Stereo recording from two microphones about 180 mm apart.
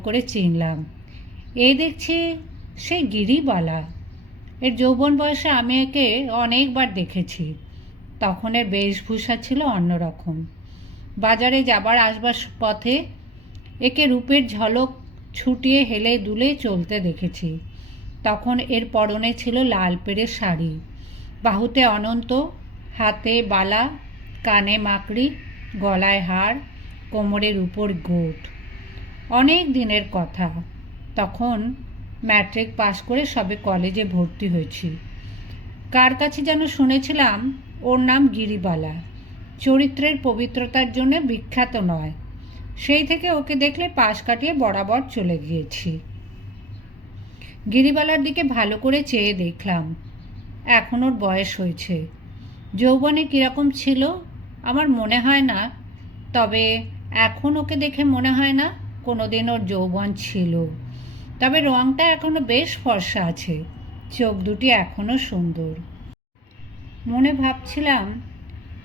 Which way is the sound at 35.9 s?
45° right (ahead or behind).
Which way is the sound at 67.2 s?
45° right (ahead or behind).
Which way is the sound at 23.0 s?
40° right (ahead or behind).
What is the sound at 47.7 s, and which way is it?
A woman's voice, 45° right (ahead or behind).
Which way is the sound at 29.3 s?
40° right (ahead or behind).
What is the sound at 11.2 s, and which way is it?
A woman's voice, 40° right (ahead or behind).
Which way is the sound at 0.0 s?
40° right (ahead or behind).